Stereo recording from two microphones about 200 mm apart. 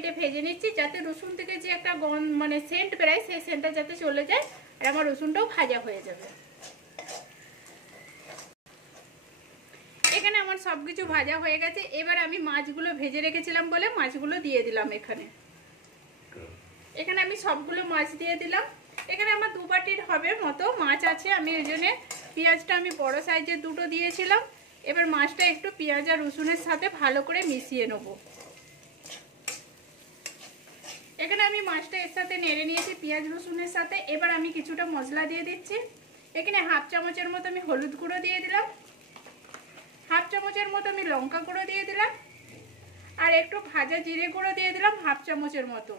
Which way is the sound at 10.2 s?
55° right (ahead or behind).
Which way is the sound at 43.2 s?
55° right (ahead or behind).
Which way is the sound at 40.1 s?
55° right (ahead or behind).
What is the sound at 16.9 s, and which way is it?
A woman's voice, 55° right (ahead or behind).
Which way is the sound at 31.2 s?
60° right (ahead or behind).